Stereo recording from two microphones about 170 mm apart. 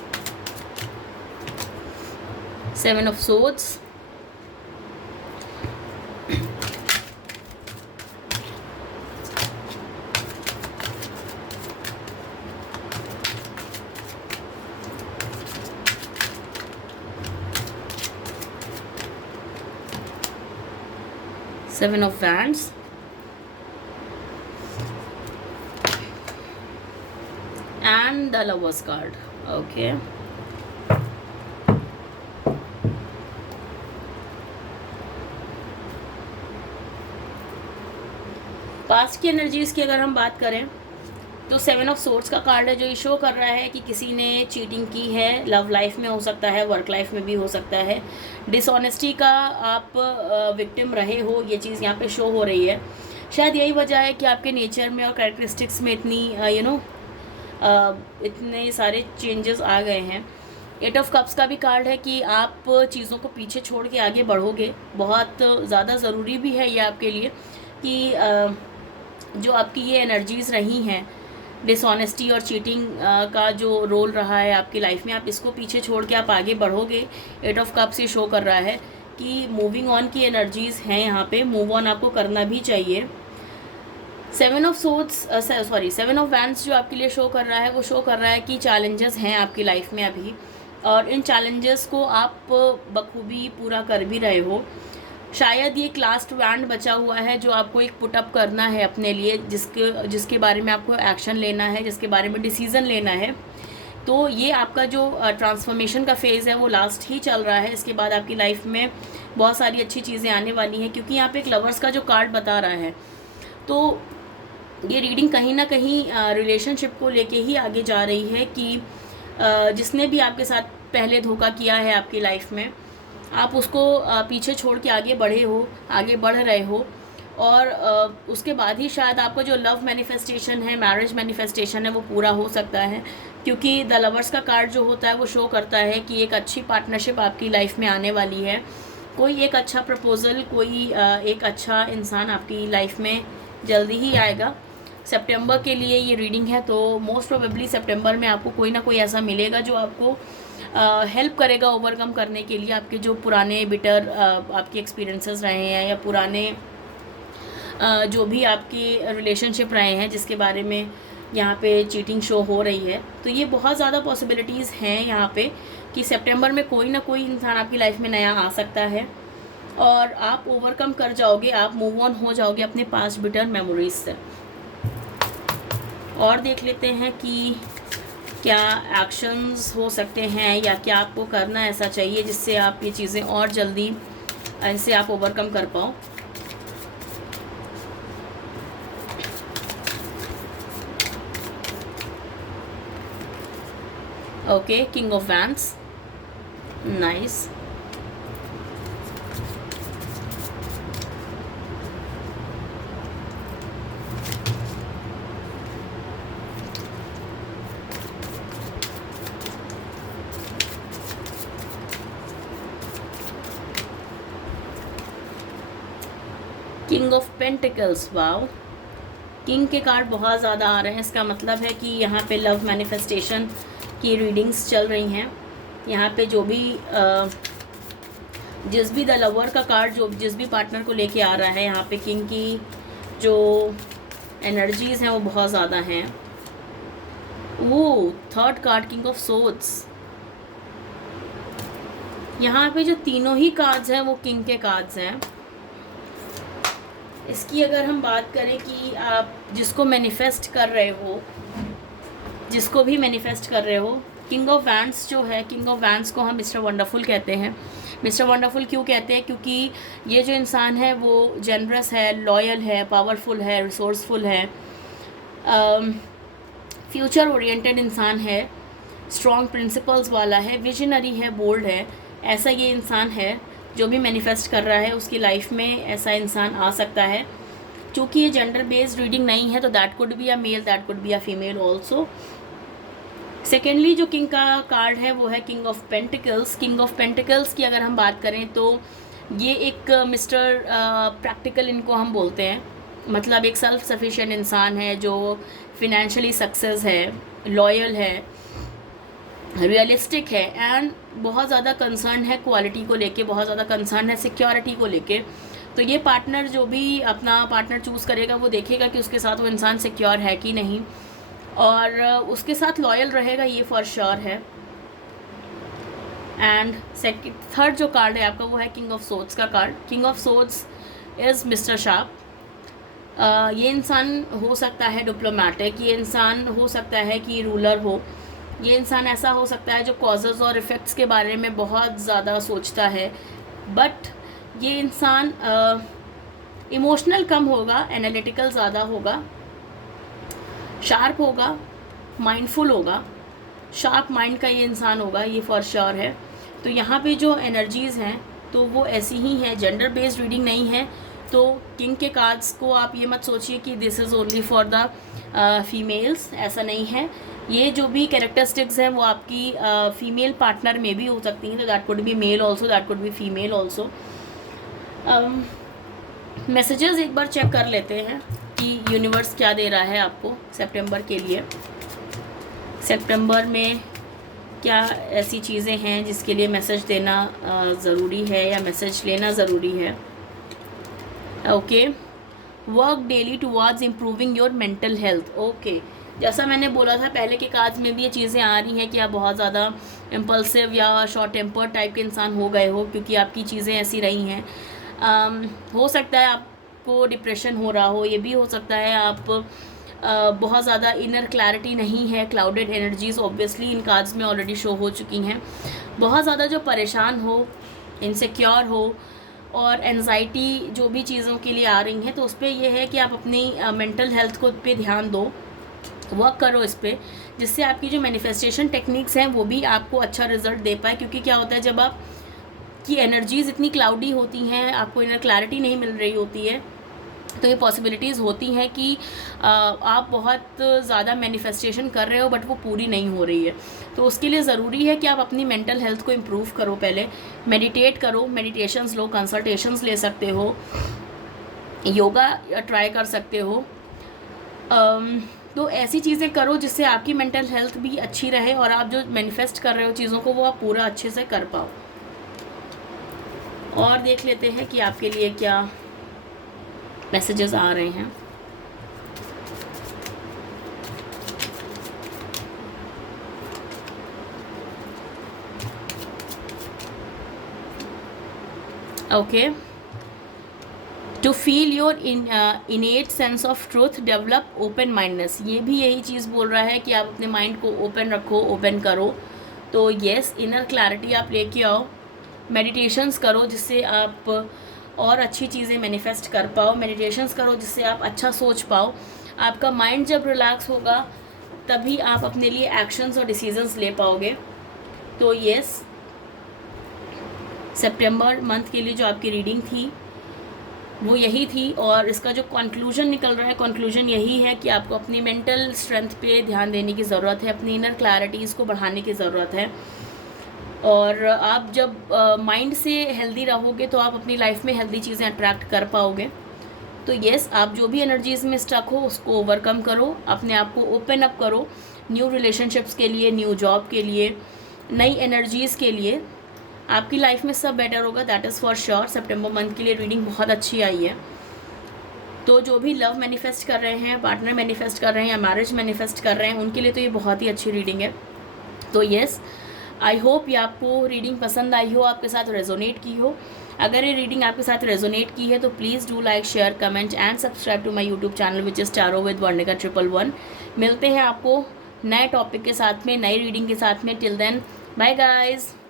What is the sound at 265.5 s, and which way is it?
A woman's voice, 55° right (ahead or behind).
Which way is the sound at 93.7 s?
50° right (ahead or behind).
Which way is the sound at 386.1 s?
55° right (ahead or behind).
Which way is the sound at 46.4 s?
50° right (ahead or behind).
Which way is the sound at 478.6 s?
65° right (ahead or behind).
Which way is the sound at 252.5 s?
60° right (ahead or behind).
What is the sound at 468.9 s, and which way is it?
Speech, 70° right (ahead or behind).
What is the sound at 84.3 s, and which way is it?
A woman's voice, 60° right (ahead or behind).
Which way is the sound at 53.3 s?
50° right (ahead or behind).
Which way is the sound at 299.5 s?
55° right (ahead or behind).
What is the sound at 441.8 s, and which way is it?
A woman's voice, 55° right (ahead or behind).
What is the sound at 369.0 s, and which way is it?
A woman's voice, 70° right (ahead or behind).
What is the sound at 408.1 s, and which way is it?
A woman's voice, 60° right (ahead or behind).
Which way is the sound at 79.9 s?
55° right (ahead or behind).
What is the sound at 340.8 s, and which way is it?
A woman's voice, 55° right (ahead or behind).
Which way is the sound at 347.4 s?
60° right (ahead or behind).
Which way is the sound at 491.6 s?
70° right (ahead or behind).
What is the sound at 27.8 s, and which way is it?
A woman's voice, 70° right (ahead or behind).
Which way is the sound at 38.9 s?
60° right (ahead or behind).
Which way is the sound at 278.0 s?
50° right (ahead or behind).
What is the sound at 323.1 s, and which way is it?
A woman's voice, 55° right (ahead or behind).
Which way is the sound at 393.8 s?
60° right (ahead or behind).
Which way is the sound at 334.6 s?
55° right (ahead or behind).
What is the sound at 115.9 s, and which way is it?
A woman's voice, 60° right (ahead or behind).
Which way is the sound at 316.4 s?
55° right (ahead or behind).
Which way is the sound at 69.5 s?
55° right (ahead or behind).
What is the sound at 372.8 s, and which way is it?
A woman's voice, 55° right (ahead or behind).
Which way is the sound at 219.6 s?
60° right (ahead or behind).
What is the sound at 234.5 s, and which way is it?
A woman's voice, 60° right (ahead or behind).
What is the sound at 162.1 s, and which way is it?
A woman's voice, 55° right (ahead or behind).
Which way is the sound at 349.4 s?
70° right (ahead or behind).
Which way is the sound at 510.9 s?
60° right (ahead or behind).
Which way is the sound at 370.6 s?
60° right (ahead or behind).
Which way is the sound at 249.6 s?
65° right (ahead or behind).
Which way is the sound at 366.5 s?
55° right (ahead or behind).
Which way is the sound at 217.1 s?
65° right (ahead or behind).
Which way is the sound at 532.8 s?
65° right (ahead or behind).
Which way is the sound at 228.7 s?
55° right (ahead or behind).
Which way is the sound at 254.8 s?
55° right (ahead or behind).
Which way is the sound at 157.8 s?
75° right (ahead or behind).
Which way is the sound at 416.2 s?
60° right (ahead or behind).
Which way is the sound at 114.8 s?
60° right (ahead or behind).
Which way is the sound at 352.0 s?
60° right (ahead or behind).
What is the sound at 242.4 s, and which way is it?
A woman's voice, 70° right (ahead or behind).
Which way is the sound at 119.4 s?
60° right (ahead or behind).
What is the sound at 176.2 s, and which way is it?
A woman's voice, 65° right (ahead or behind).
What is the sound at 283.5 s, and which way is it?
A woman's voice, 50° right (ahead or behind).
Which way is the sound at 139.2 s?
65° right (ahead or behind).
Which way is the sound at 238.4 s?
60° right (ahead or behind).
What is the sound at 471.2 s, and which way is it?
A woman's voice, 60° right (ahead or behind).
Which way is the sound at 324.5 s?
55° right (ahead or behind).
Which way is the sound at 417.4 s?
60° right (ahead or behind).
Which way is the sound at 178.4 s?
55° right (ahead or behind).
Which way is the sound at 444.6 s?
55° right (ahead or behind).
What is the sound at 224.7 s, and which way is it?
A woman's voice, 60° right (ahead or behind).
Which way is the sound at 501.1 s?
65° right (ahead or behind).